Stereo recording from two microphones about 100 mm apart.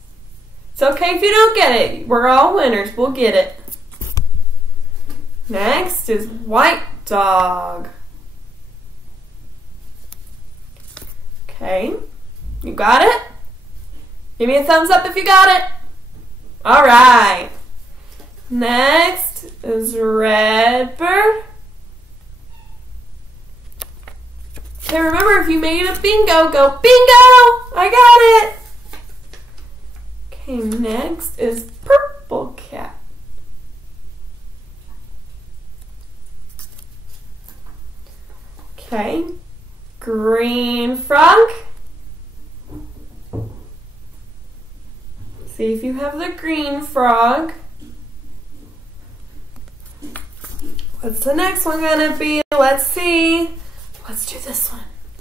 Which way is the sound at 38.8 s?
5° right (ahead or behind).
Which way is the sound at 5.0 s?
5° right (ahead or behind).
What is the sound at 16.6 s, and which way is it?
Speech, 10° right (ahead or behind).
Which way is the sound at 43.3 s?
20° right (ahead or behind).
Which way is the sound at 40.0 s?
10° right (ahead or behind).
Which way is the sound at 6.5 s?
5° right (ahead or behind).